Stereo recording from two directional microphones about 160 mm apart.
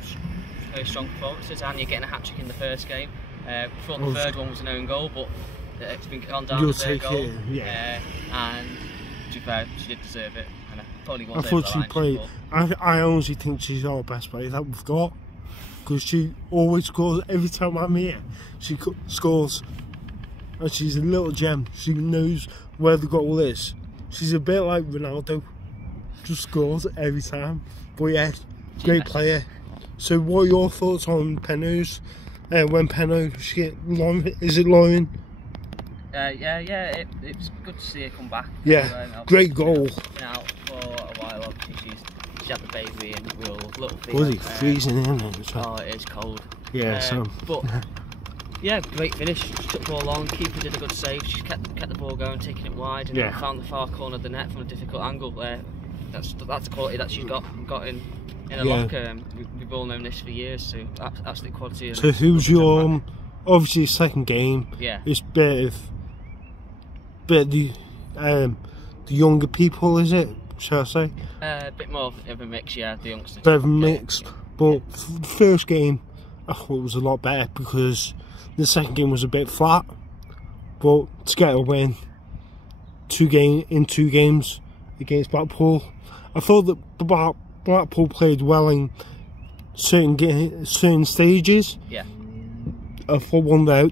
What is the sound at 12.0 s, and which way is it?
Speech, 30° left (ahead or behind).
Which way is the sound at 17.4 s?
40° left (ahead or behind).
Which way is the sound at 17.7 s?
30° left (ahead or behind).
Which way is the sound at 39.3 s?
35° left (ahead or behind).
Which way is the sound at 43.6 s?
15° right (ahead or behind).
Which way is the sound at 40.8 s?
5° right (ahead or behind).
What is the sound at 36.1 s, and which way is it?
Speech, 5° left (ahead or behind).